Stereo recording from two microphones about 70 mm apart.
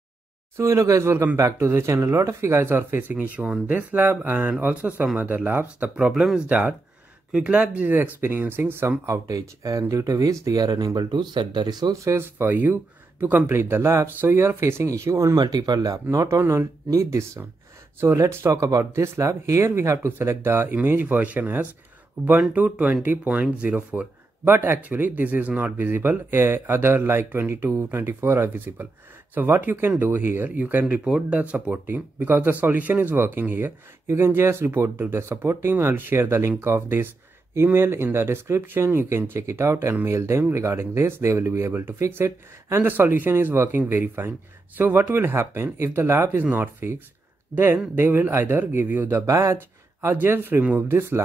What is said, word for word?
So hello guys, welcome back to the channel. A lot of you guys are facing issue on this lab and also some other labs. The problem is that QuickLabs is experiencing some outage, and due to which they are unable to set the resources for you to complete the lab. So you are facing issue on multiple labs, not on only this one. So let's talk about this lab. Here we have to select the image version as Ubuntu twenty point zero four, but actually this is not visible. Uh, other like twenty-two, twenty-four are visible. So what you can do here, you can report the support team because the solution is working here. You can just report to the support team. I'll share the link of this email in the description. You can check it out and mail them regarding this. They will be able to fix it, and the solution is working very fine. So what will happen if the lab is not fixed? Then they will either give you the badge or just remove this lab.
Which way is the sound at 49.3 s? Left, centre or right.
Right.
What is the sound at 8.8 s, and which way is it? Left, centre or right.
Speech, right.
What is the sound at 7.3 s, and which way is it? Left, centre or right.
Speech, centre.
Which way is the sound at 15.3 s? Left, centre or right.
Right.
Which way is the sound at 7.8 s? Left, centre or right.
Right.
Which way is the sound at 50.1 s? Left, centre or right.
Right.